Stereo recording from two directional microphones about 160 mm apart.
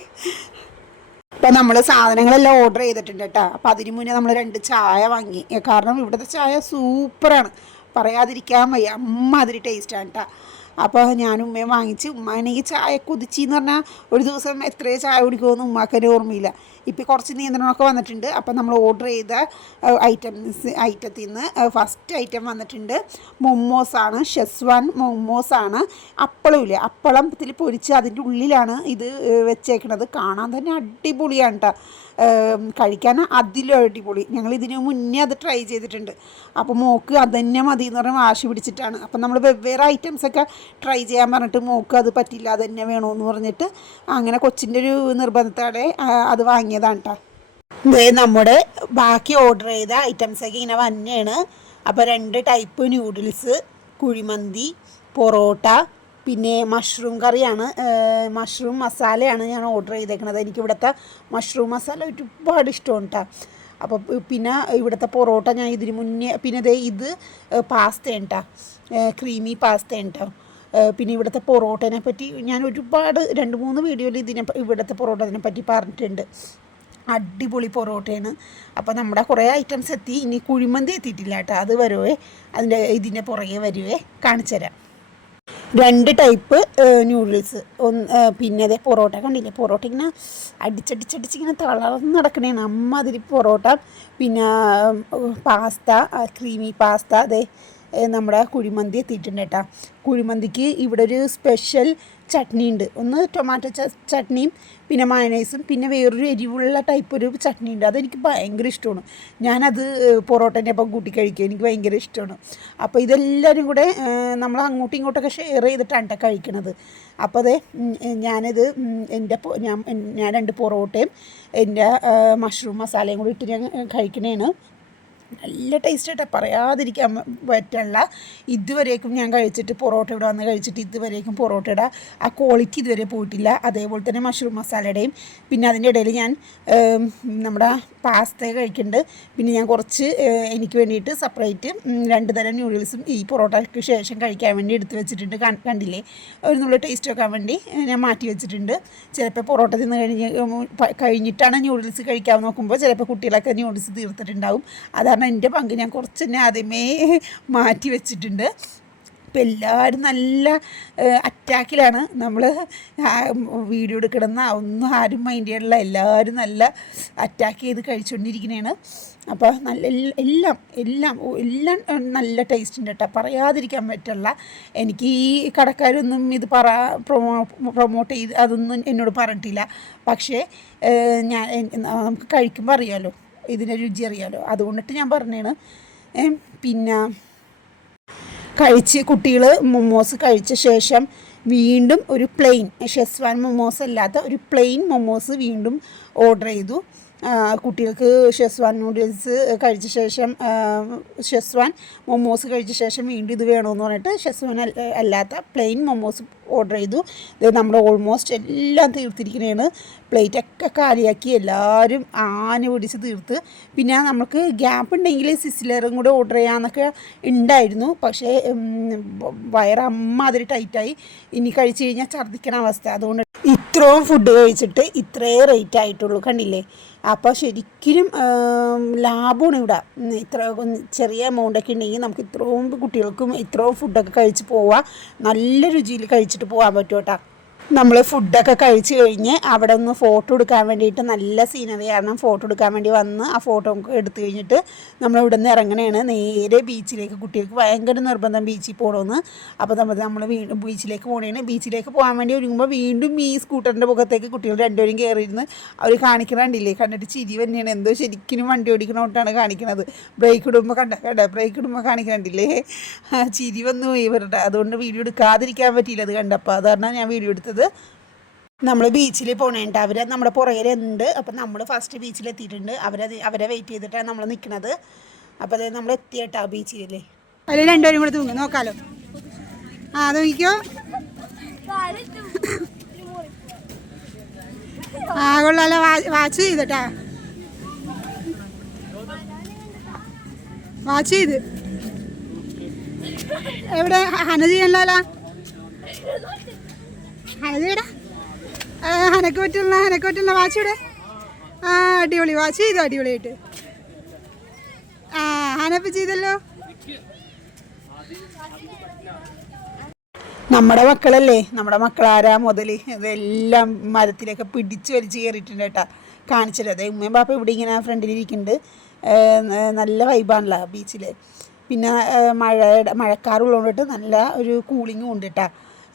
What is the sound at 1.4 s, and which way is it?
A woman's voice, 45° left (ahead or behind).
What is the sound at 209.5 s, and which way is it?
A woman's voice, 30° left (ahead or behind).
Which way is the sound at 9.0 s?
25° left (ahead or behind).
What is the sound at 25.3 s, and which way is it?
A woman's voice, 35° left (ahead or behind).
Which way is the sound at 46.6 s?
45° left (ahead or behind).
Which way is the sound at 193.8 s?
35° left (ahead or behind).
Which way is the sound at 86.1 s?
35° left (ahead or behind).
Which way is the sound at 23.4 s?
20° left (ahead or behind).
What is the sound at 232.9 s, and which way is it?
A woman's voice, 30° left (ahead or behind).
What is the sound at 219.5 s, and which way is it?
A woman's voice, 30° left (ahead or behind).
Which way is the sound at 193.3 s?
15° left (ahead or behind).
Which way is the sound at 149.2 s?
30° left (ahead or behind).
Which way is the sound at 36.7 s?
20° left (ahead or behind).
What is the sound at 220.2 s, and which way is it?
A woman's voice, 30° left (ahead or behind).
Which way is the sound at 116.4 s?
25° left (ahead or behind).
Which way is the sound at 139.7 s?
30° left (ahead or behind).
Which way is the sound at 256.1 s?
35° left (ahead or behind).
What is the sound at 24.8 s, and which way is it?
Speech, 20° left (ahead or behind).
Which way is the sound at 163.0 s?
35° left (ahead or behind).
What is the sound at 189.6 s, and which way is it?
Speech, 15° left (ahead or behind).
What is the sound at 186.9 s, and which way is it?
Speech, 30° left (ahead or behind).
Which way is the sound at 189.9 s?
30° left (ahead or behind).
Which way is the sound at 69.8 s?
40° left (ahead or behind).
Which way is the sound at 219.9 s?
15° left (ahead or behind).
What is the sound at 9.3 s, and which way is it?
A woman's voice, 45° left (ahead or behind).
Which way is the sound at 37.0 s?
35° left (ahead or behind).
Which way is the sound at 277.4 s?
5° left (ahead or behind).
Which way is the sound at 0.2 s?
45° left (ahead or behind).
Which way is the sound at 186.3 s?
30° left (ahead or behind).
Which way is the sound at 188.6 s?
35° left (ahead or behind).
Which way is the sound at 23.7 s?
40° left (ahead or behind).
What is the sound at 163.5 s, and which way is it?
A woman's voice, 30° left (ahead or behind).